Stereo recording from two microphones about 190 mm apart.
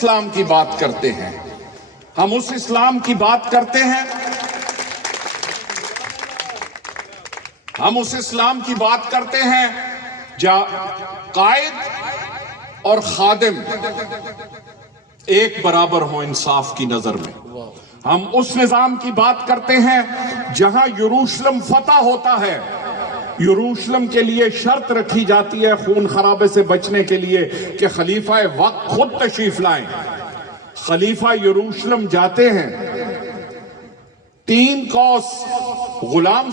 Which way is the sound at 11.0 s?
15° right (ahead or behind).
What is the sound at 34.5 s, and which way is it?
A man's voice, 20° right (ahead or behind).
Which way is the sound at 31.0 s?
15° right (ahead or behind).